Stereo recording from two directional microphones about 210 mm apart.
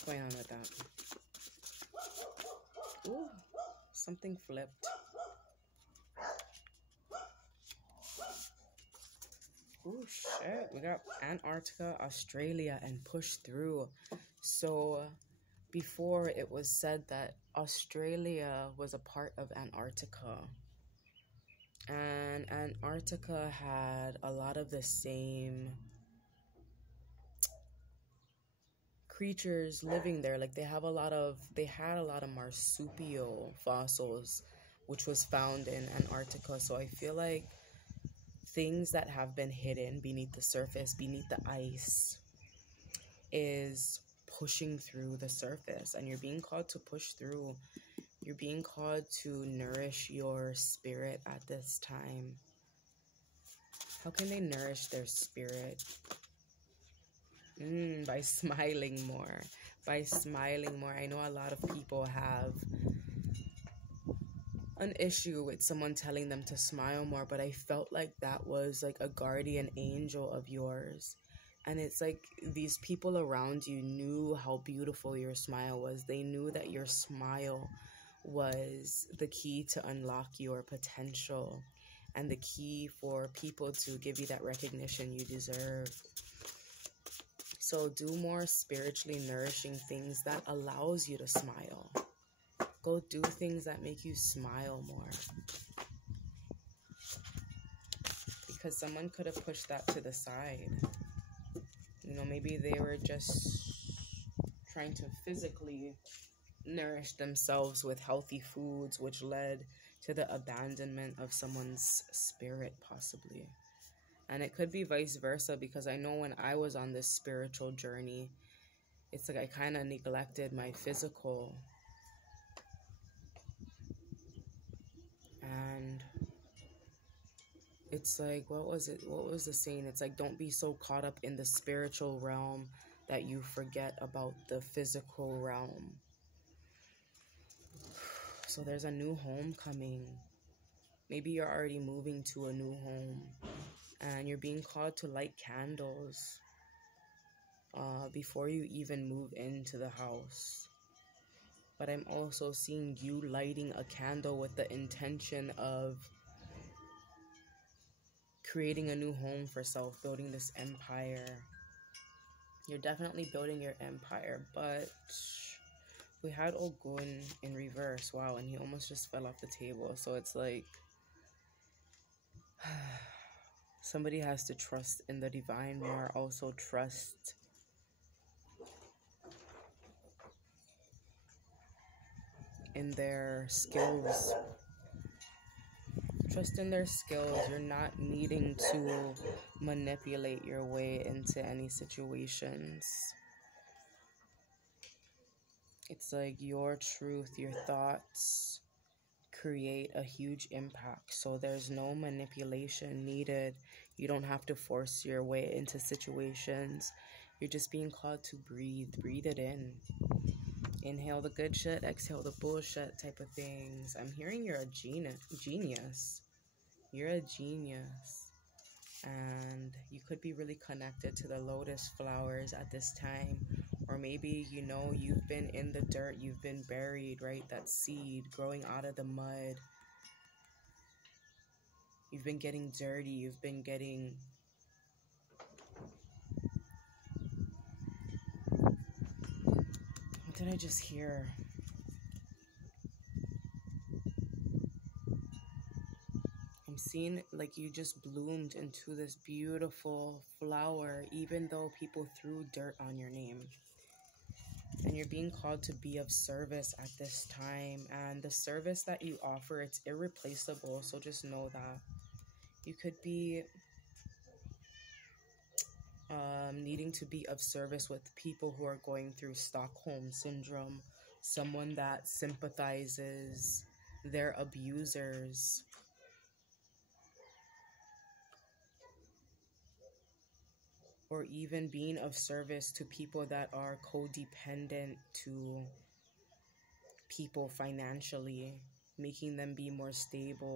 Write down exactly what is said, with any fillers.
Kıyamete. Ooh, something flipped. Oh shit, we got Antarctica, Australia, and push through. So before it was said that Australia was a part of Antarctica. And Antarctica had a lot of the same creatures living there. Like they have a lot of, they had a lot of marsupial fossils, which was found in Antarctica. So I feel like things that have been hidden beneath the surface, beneath the ice, is pushing through the surface. And you're being called to push through. You're being called to nourish your spirit at this time. How can they nourish their spirit? Mm, by smiling more. By smiling more. I know a lot of people have an issue with someone telling them to smile more, but I felt like that was like a guardian angel of yours. And it's like these people around you knew how beautiful your smile was. They knew that your smile was the key to unlock your potential and the key for people to give you that recognition you deserve. So do more spiritually nourishing things that allows you to smile. Go do things that make you smile more. Because someone could have pushed that to the side. You know, maybe they were just trying to physically nourish themselves with healthy foods, which led to the abandonment of someone's spirit, possibly. And it could be vice versa, because I know when I was on this spiritual journey, it's like I kind of neglected my physical. And it's like, what was it? What was the saying? It's like, don't be so caught up in the spiritual realm that you forget about the physical realm. So there's a new home coming. Maybe you're already moving to a new home and you're being called to light candles uh, before you even move into the house. But I'm also seeing you lighting a candle with the intention of creating a new home for self, building this empire. You're definitely building your empire, but we had Ogun in reverse. Wow, and he almost just fell off the table. So it's like somebody has to trust in the divine more, also trust in their skills. Trust in their skills. You're not needing to manipulate your way into any situations. It's like your truth, your thoughts create a huge impact. So there's no manipulation needed. You don't have to force your way into situations. You're just being called to breathe. Breathe it in. Inhale the good shit, exhale the bullshit type of things. I'm hearing you're a genius. Genius. You're a genius. And you could be really connected to the lotus flowers at this time. Or maybe, you know, you've been in the dirt. You've been buried, right? That seed growing out of the mud. You've been getting dirty. You've been getting What did I just hear? I'm seeing like you just bloomed into this beautiful flower, even though people threw dirt on your name. And you're being called to be of service at this time. And the service that you offer, it's irreplaceable. So just know that. You could be Um, needing to be of service with people who are going through Stockholm Syndrome, someone that sympathizes their abusers. Or even being of service to people that are codependent to people financially, making them be more stable.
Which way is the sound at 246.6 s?
50° right (ahead or behind).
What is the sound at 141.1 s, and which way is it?
Speech, 45° right (ahead or behind).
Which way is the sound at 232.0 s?
45° right (ahead or behind).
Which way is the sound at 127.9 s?
50° right (ahead or behind).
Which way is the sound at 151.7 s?
45° right (ahead or behind).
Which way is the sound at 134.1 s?
40° right (ahead or behind).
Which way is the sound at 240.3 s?
45° right (ahead or behind).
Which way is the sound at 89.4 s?
35° right (ahead or behind).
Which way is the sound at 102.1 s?
45° right (ahead or behind).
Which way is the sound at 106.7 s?
50° right (ahead or behind).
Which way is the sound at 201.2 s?
45° right (ahead or behind).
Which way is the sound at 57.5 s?
50° right (ahead or behind).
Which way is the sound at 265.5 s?
45° right (ahead or behind).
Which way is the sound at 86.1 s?
30° right (ahead or behind).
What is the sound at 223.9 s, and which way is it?
Speech, 40° right (ahead or behind).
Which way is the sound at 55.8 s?
30° right (ahead or behind).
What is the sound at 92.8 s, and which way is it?
Speech, 45° right (ahead or behind).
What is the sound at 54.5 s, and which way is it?
Speech, 45° right (ahead or behind).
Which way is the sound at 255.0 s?
40° right (ahead or behind).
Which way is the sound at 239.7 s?
5° right (ahead or behind).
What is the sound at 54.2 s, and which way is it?
Speech, 30° right (ahead or behind).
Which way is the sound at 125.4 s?
50° right (ahead or behind).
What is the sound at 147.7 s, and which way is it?
Speech, 40° right (ahead or behind).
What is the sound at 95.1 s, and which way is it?
Speech, 30° right (ahead or behind).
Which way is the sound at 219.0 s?
45° right (ahead or behind).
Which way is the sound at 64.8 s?
45° right (ahead or behind).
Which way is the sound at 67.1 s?
45° right (ahead or behind).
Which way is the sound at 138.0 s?
45° right (ahead or behind).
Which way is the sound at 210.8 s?
50° right (ahead or behind).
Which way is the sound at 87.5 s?
45° right (ahead or behind).